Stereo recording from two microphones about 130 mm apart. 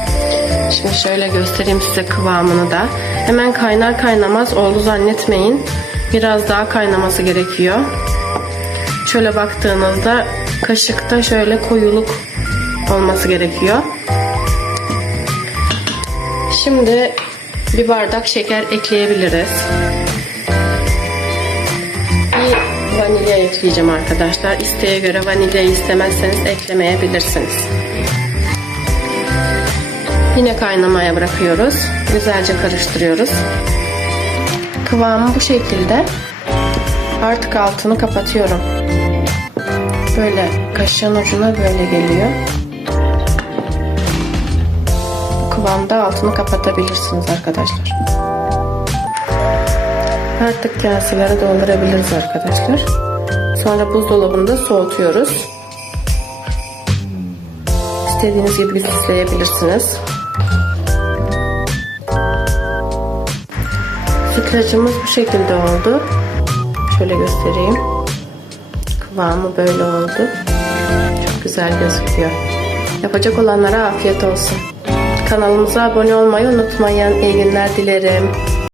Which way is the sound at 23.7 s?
Centre (ahead or behind).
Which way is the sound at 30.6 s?
Centre (ahead or behind).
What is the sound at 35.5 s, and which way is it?
Speech, 20° right (ahead or behind).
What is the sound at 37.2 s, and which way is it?
Speech, 20° right (ahead or behind).